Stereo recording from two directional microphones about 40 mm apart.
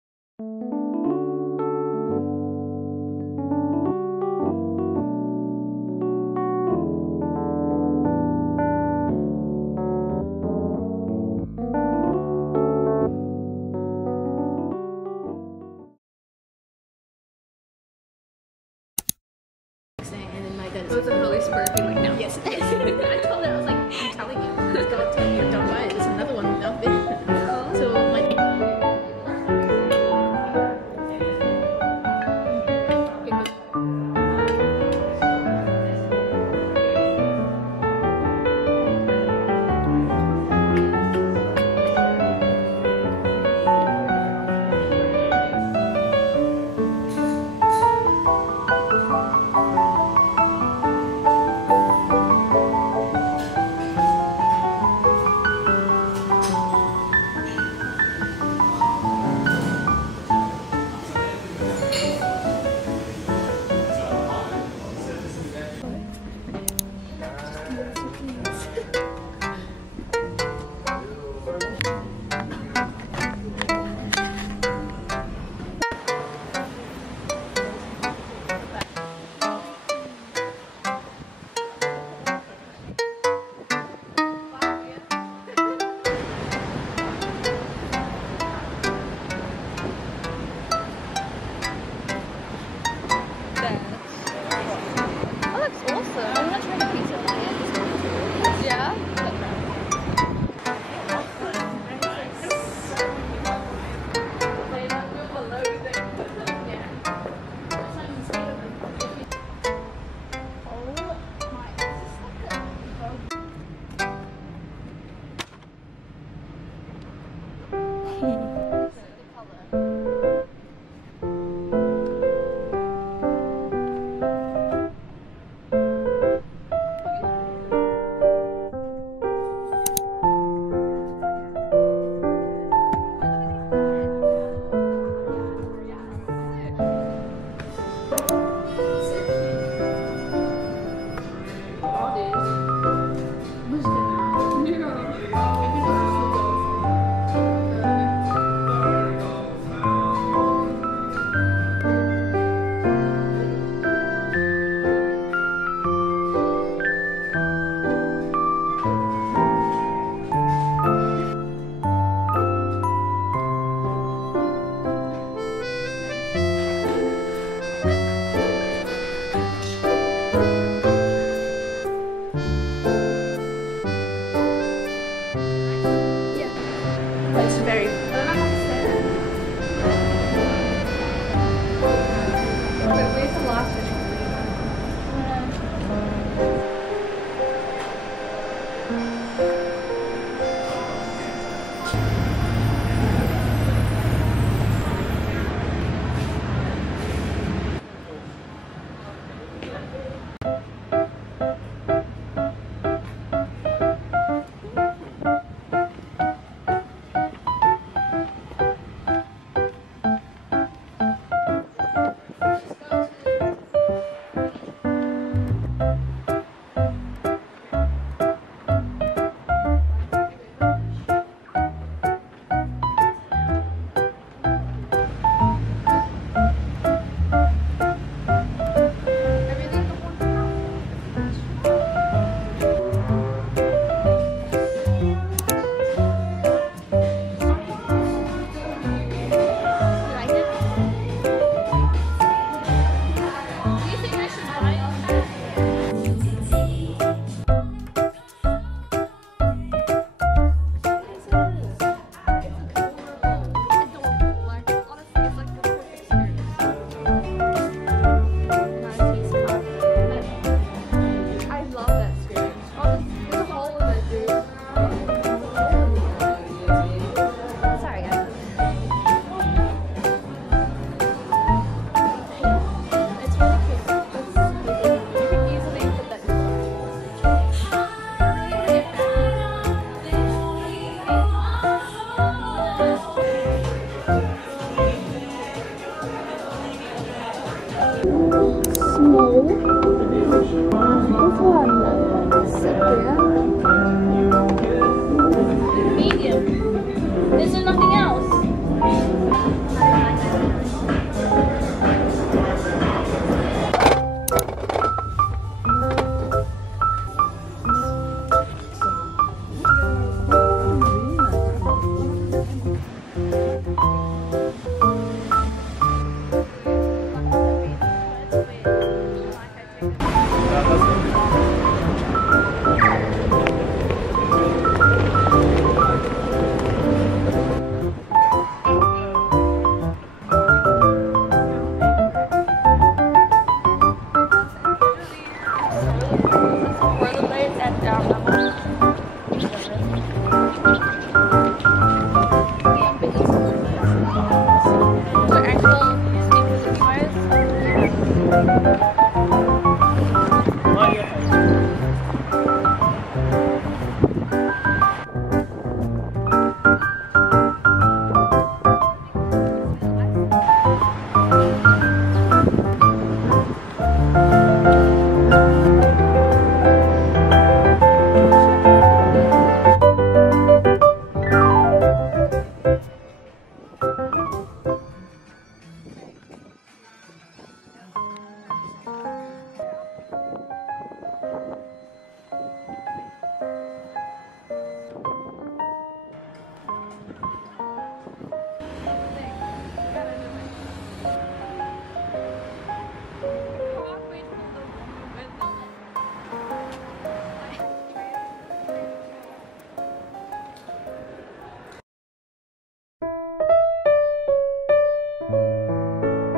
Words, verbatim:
Was it really spurty? Like, no. Yes, it is. I told her, I was like, I'm telling you. Let's go tell you, don't buy it. There's another one with nothing. No. So, like,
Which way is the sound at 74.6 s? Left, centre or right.
Centre.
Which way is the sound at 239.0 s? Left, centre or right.
Centre.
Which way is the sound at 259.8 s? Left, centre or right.
Centre.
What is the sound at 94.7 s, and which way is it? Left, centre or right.
Music, centre.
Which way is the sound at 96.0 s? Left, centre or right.
Left.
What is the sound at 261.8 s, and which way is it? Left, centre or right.
Music, centre.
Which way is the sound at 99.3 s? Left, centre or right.
Centre.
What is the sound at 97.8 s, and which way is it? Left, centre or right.
Music, right.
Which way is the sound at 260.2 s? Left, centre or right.
Centre.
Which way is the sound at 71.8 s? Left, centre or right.
Centre.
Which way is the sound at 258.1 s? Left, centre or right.
Centre.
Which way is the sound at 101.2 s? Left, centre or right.
Centre.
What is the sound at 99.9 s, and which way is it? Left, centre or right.
Music, centre.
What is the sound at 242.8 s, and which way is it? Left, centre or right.
Music, centre.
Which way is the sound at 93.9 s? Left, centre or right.
Centre.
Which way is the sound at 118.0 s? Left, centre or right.
Centre.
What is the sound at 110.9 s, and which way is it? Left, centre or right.
Music, centre.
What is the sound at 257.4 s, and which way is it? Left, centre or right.
Music, centre.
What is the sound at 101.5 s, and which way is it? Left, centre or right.
Music, centre.